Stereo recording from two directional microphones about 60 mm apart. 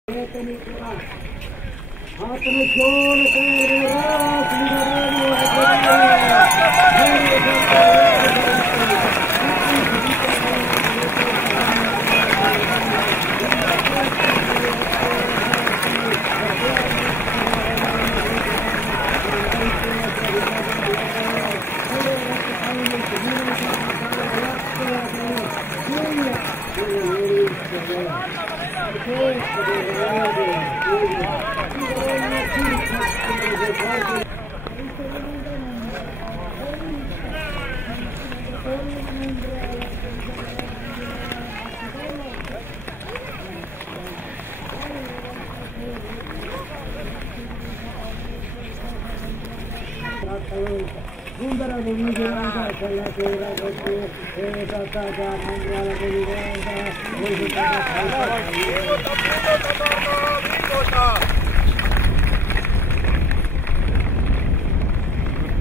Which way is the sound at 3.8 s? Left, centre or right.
Left.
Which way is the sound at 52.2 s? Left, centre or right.
Left.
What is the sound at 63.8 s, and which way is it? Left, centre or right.
Vehicle, left.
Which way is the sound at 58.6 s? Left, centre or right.
Left.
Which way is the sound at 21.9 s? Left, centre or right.
Left.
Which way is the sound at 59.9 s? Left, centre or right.
Left.